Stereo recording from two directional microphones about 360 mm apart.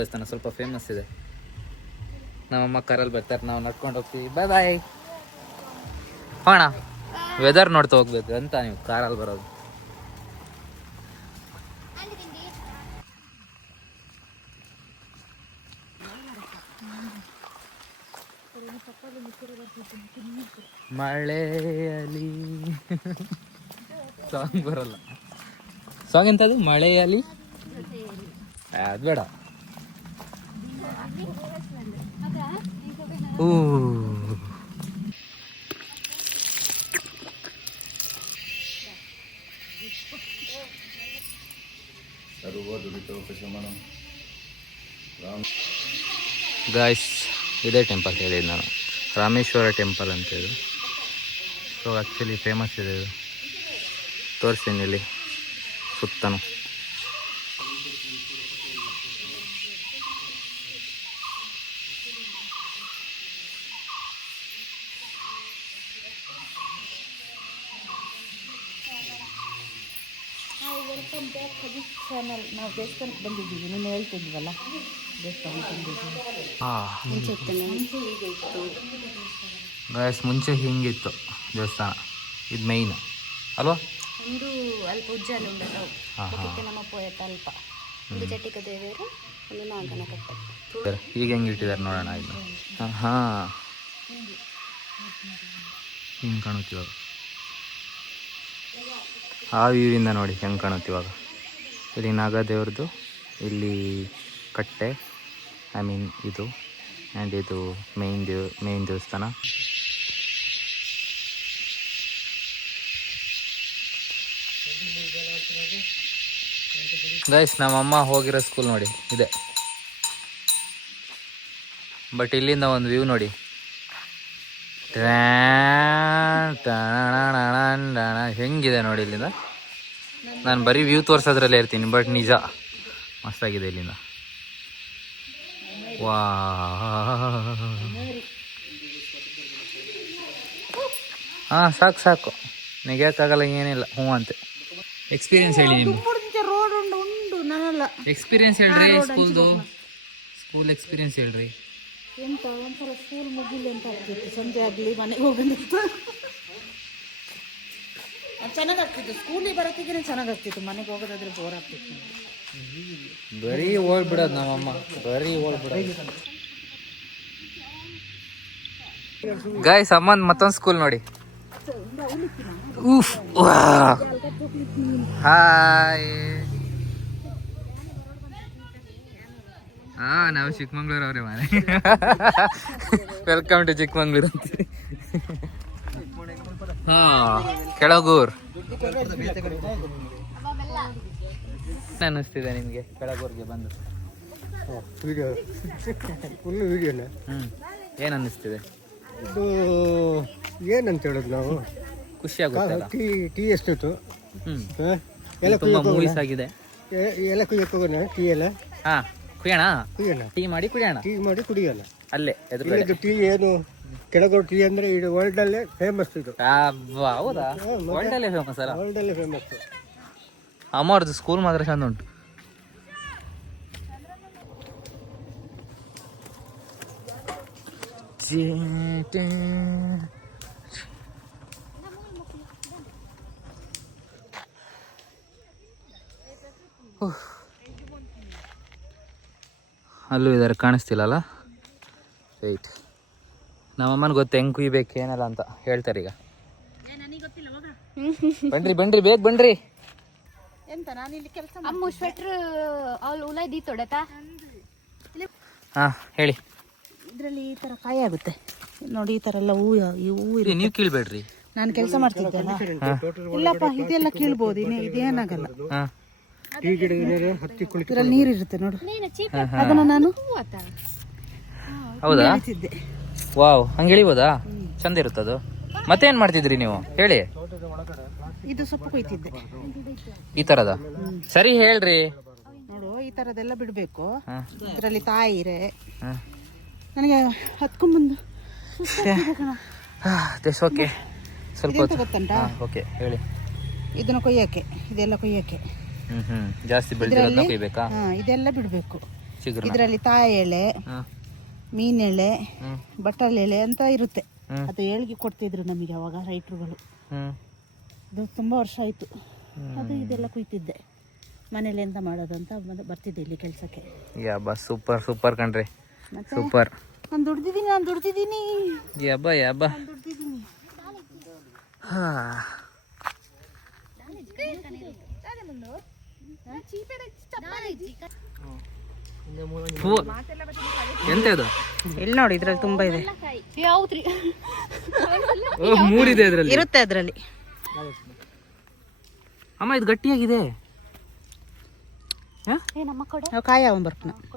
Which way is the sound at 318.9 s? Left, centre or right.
Centre.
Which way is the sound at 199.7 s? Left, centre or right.
Centre.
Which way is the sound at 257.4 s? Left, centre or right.
Right.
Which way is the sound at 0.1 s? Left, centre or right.
Centre.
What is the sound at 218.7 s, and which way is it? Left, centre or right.
Speech, centre.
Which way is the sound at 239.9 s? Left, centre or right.
Centre.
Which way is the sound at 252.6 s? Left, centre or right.
Centre.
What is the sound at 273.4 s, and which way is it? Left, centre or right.
Speech, centre.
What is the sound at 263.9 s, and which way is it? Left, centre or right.
Speech, centre.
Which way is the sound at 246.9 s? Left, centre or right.
Left.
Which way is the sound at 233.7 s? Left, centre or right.
Right.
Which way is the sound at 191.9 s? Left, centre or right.
Centre.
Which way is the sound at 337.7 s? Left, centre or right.
Centre.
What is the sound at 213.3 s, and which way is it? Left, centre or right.
Speech, right.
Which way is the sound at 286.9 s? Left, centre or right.
Right.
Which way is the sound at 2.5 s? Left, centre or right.
Left.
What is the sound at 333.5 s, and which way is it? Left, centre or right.
A woman's voice, centre.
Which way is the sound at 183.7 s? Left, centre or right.
Centre.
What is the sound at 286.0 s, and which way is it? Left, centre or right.
Speech, centre.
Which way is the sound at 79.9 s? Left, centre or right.
Centre.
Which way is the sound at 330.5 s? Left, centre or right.
Centre.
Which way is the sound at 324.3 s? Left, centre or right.
Centre.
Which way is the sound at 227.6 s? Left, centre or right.
Centre.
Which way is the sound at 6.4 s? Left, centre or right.
Centre.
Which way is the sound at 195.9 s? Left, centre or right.
Centre.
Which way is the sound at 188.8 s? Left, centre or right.
Right.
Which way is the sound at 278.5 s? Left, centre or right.
Right.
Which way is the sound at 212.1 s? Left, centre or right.
Centre.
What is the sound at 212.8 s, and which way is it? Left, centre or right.
Speech, left.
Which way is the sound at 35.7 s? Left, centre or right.
Centre.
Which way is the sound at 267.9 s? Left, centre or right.
Centre.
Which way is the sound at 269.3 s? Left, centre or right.
Centre.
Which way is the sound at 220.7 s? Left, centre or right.
Centre.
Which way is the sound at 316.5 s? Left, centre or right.
Centre.